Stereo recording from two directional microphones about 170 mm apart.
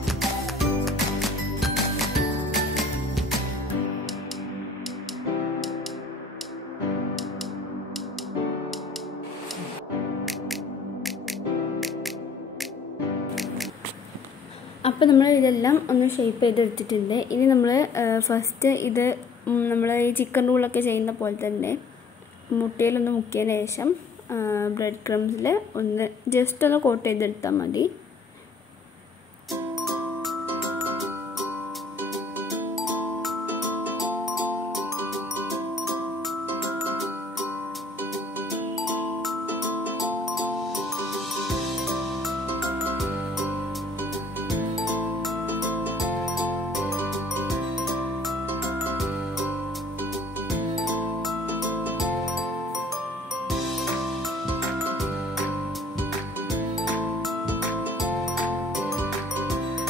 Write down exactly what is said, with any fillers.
അപ്പോൾ നമ്മൾ ഇതെല്ലാം ഒന്ന് ഷേപ്പ് ചെയ്തെടുത്തിട്ടുണ്ട്. ഇനി നമ്മൾ ഫസ്റ്റ് ഇത് നമ്മൾ ഈ ചിക്കൻ റോളൊക്കെ ചെയ്യുന്ന പോലെ തന്നെ മുട്ടയിലൊന്ന് മുക്കിയതിന് ശേഷം ബ്രെഡ് ക്രംസിൽ ഒന്ന് ജസ്റ്റ് ഒന്ന് കോട്ട് ചെയ്തെടുത്താൽ മതി.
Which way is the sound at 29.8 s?
Centre (ahead or behind).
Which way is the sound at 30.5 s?
10° right (ahead or behind).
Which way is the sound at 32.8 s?
Centre (ahead or behind).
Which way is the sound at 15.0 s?
20° left (ahead or behind).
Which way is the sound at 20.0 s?
15° left (ahead or behind).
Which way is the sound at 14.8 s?
35° left (ahead or behind).